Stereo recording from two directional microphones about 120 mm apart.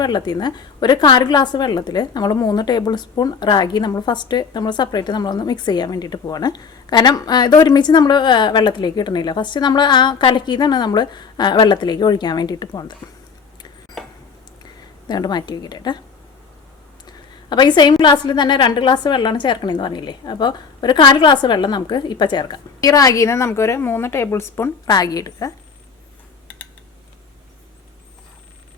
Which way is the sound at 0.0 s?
35° left (ahead or behind).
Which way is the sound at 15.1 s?
35° left (ahead or behind).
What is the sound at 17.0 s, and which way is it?
A woman's voice, 40° left (ahead or behind).